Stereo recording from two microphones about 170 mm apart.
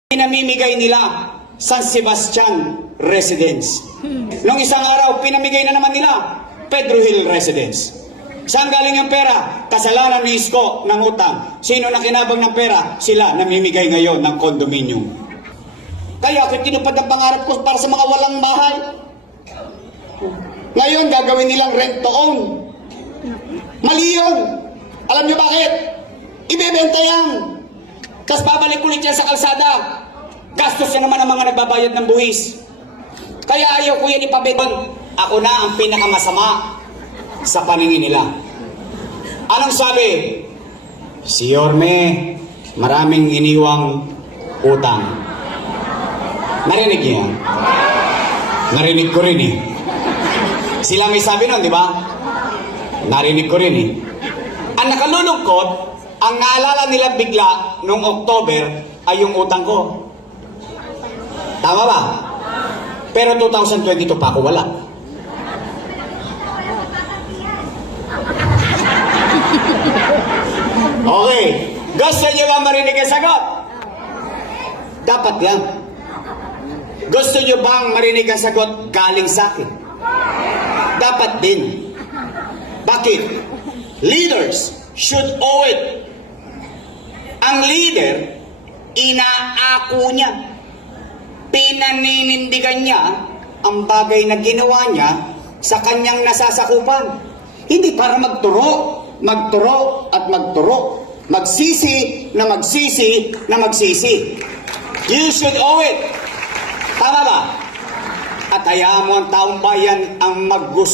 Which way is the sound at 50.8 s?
40° right (ahead or behind).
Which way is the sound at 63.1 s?
45° right (ahead or behind).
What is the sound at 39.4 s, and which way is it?
A man's voice, 40° right (ahead or behind).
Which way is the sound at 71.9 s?
40° right (ahead or behind).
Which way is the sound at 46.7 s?
40° right (ahead or behind).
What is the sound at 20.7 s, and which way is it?
A man's voice, 45° right (ahead or behind).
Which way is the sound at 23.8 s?
40° right (ahead or behind).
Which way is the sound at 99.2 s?
60° right (ahead or behind).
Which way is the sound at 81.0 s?
50° right (ahead or behind).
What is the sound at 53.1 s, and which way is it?
A man's voice, 45° right (ahead or behind).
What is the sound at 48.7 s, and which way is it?
A man's voice, 45° right (ahead or behind).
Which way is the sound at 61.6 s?
45° right (ahead or behind).